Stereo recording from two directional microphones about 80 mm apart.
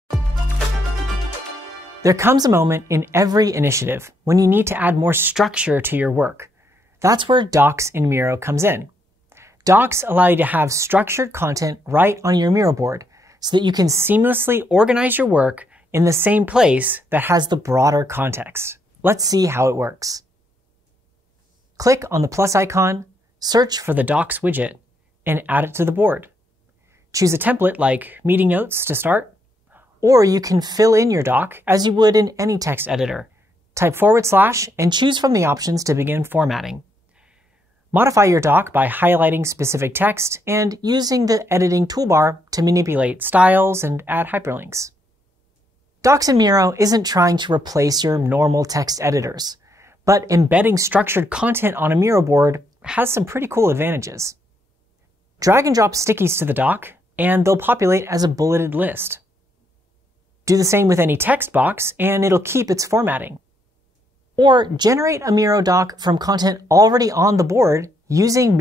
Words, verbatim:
There comes a moment in every initiative when you need to add more structure to your work. That's where Docs in Miro comes in. Docs allow you to have structured content right on your Miro board so that you can seamlessly organize your work in the same place that has the broader context. Let's see how it works. Click on the plus icon, search for the Docs widget, and add it to the board. Choose a template like meeting notes to start, or you can fill in your doc as you would in any text editor. Type forward slash and choose from the options to begin formatting. Modify your doc by highlighting specific text and using the editing toolbar to manipulate styles and add hyperlinks. Docs in Miro isn't trying to replace your normal text editors, but embedding structured content on a Miro board has some pretty cool advantages. Drag and drop stickies to the doc, and they'll populate as a bulleted list. Do the same with any text box, and it'll keep its formatting. Or generate a Miro doc from content already on the board using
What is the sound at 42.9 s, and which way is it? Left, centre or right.
Speech, right.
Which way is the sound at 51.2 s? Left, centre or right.
Centre.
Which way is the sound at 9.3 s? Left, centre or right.
Right.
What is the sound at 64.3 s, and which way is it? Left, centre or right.
Speech, right.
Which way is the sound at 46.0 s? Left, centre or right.
Right.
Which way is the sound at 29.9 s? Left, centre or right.
Right.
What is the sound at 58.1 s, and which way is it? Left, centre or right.
Speech, right.